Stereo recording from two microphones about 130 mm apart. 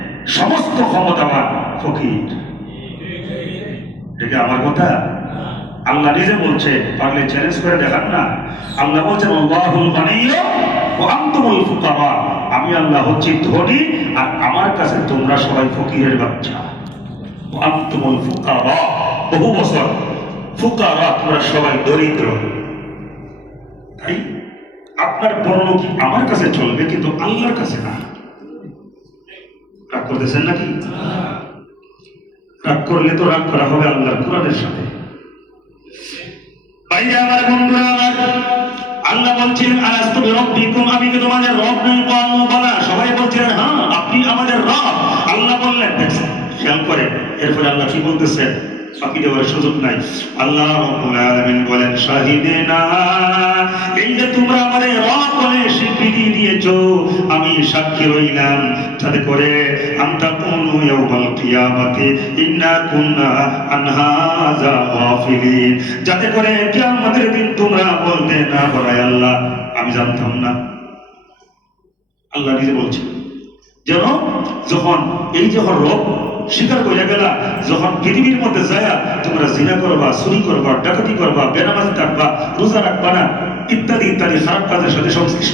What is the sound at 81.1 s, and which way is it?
Mantra, 30° left (ahead or behind).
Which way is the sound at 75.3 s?
25° left (ahead or behind).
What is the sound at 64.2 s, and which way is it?
Mantra, 30° left (ahead or behind).